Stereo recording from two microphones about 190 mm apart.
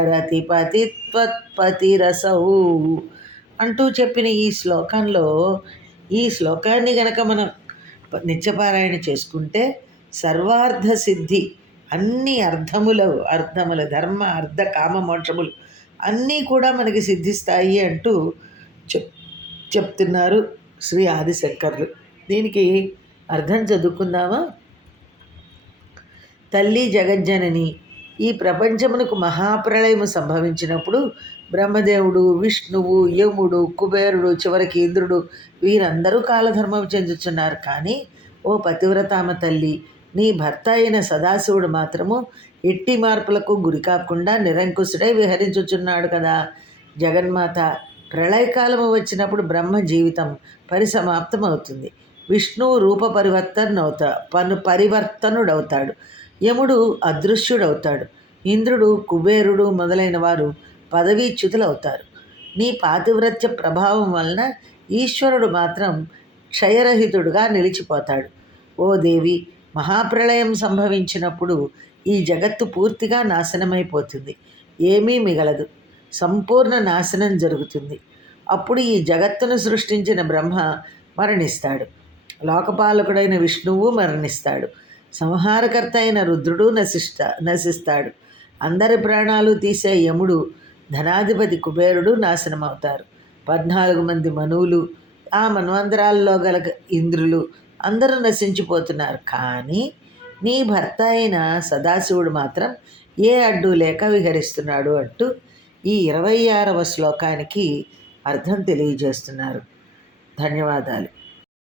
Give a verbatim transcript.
రతిపతి త్వత్పతిరసౌ అంటూ చెప్పిన ఈ శ్లోకంలో ఈ శ్లోకాన్ని గనక మనం నిత్యపారాయణ చేసుకుంటే సర్వార్థ సిద్ధి, అన్ని అర్థములు అర్థములు ధర్మ అర్థ కామ మోక్షములు అన్నీ కూడా మనకి సిద్ధిస్తాయి అంటూ చెప్ చెప్తున్నారు శ్రీ ఆదిశంకరులు. దీనికి అర్థం చదువుకుందామా? తల్లి జగజ్జనని, ఈ ప్రపంచమునకు మహాప్రళయము సంభవించినప్పుడు బ్రహ్మదేవుడు, విష్ణువు, యముడు, కుబేరుడు, చివరికి ఇంద్రుడు వీరందరూ కాలధర్మం చెందుతున్నారు. కానీ ఓ పతివ్రతామ తల్లి, నీ భర్త అయిన సదాశివుడు మాత్రము ఎట్టి మార్పులకు గురి కాకుండా నిరంకుశుడై విహరించుచున్నాడు కదా. జగన్మాత, ప్రళయకాలము వచ్చినప్పుడు బ్రహ్మ జీవితం పరిసమాప్తం అవుతుంది. విష్ణువు రూప పరివర్తనవుతా పను పరివర్తనుడవుతాడు. యముడు అదృశ్యుడవుతాడు. ఇంద్రుడు, కుబేరుడు మొదలైన వారు పదవీచ్యుతులవుతారు. నీ పాతివ్రత్య ప్రభావం వలన ఈశ్వరుడు మాత్రం క్షయరహితుడుగా నిలిచిపోతాడు. ఓ దేవి, మహాప్రళయం సంభవించినప్పుడు ఈ జగత్తు పూర్తిగా నాశనమైపోతుంది. ఏమీ మిగలదు, సంపూర్ణ నాశనం జరుగుతుంది. అప్పుడు ఈ జగత్తును సృష్టించిన బ్రహ్మ మరణిస్తాడు. లోకపాలకుడైన విష్ణువు మరణిస్తాడు. సంహారకర్త అయిన రుద్రుడు నశిస్తా నశిస్తాడు. అందరి ప్రాణాలు తీసే యముడు, ధనాధిపతి కుబేరుడు నాశనమవుతారు. పద్నాలుగు మంది మనువులు, ఆ మన్వంతరాల్లో గల ఇంద్రులు అందరూ నశించిపోతున్నారు. కానీ నీ భర్త అయిన సదాశివుడు మాత్రం ఏ అడ్డు లేక విహరిస్తున్నాడు అంటూ ఈ ఇరవై ఆరవ శ్లోకానికి అర్థం తెలియజేస్తున్నారు. ధన్యవాదాలు.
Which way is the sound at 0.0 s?
25° right (ahead or behind).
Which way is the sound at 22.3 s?
30° right (ahead or behind).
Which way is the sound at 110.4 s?
30° right (ahead or behind).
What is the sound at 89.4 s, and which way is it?
Speech, 25° right (ahead or behind).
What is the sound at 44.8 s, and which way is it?
Speech, 25° right (ahead or behind).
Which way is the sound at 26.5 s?
25° right (ahead or behind).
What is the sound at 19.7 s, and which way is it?
Speech, 35° right (ahead or behind).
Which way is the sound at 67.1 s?
25° right (ahead or behind).